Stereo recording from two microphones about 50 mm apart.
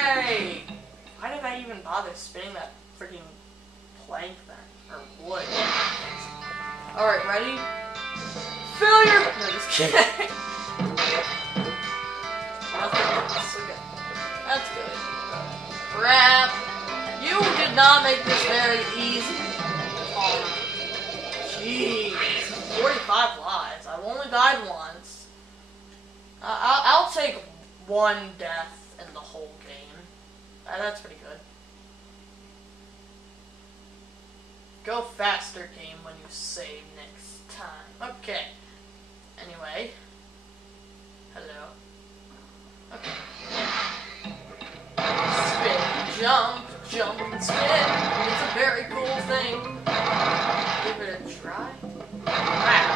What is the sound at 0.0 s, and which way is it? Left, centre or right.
Music, centre.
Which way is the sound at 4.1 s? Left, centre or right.
Centre.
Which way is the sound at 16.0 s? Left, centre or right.
Right.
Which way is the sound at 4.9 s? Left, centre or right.
Centre.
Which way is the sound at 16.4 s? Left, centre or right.
Centre.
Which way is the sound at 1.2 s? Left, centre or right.
Centre.